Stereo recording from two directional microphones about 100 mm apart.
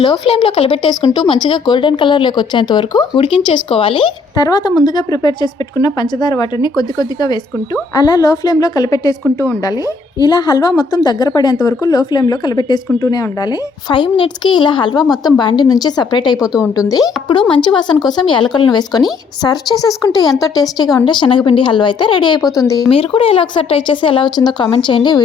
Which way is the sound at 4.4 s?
45° left (ahead or behind).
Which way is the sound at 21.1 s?
50° left (ahead or behind).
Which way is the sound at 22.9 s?
65° left (ahead or behind).